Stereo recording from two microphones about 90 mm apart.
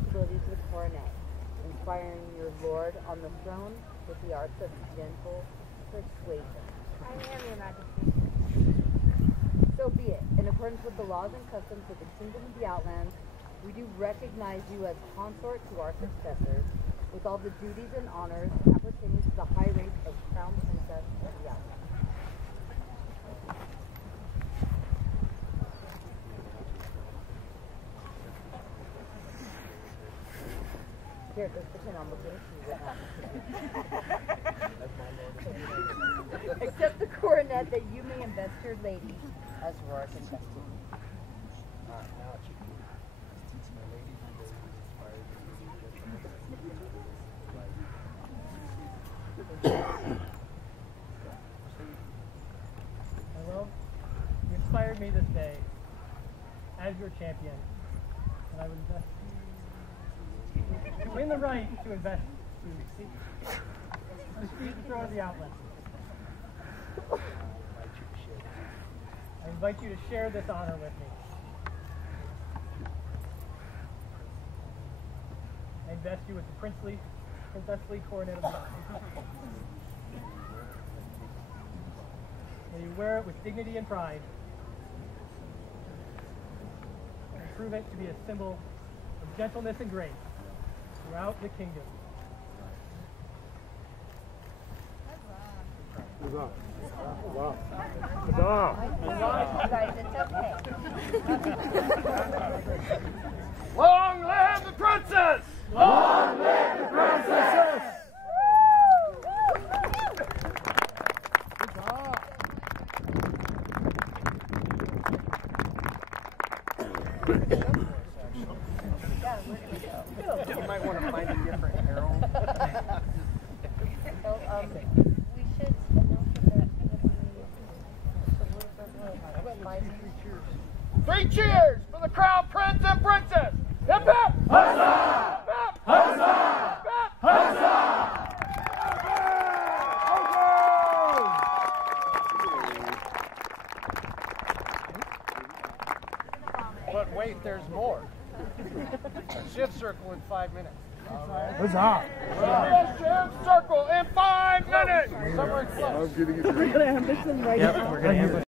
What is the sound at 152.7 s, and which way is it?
Speech, 10° right (ahead or behind).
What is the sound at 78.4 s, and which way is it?
Speech, 20° left (ahead or behind).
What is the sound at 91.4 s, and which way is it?
Speech, centre (ahead or behind).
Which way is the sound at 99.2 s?
5° left (ahead or behind).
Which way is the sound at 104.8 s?
5° right (ahead or behind).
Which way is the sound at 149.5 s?
Centre (ahead or behind).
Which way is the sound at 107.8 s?
35° right (ahead or behind).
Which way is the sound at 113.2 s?
30° left (ahead or behind).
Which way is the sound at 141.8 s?
35° left (ahead or behind).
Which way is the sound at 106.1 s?
30° right (ahead or behind).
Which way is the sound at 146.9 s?
Centre (ahead or behind).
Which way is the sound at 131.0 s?
15° right (ahead or behind).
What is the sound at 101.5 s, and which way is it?
Speech, 35° right (ahead or behind).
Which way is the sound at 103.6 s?
5° right (ahead or behind).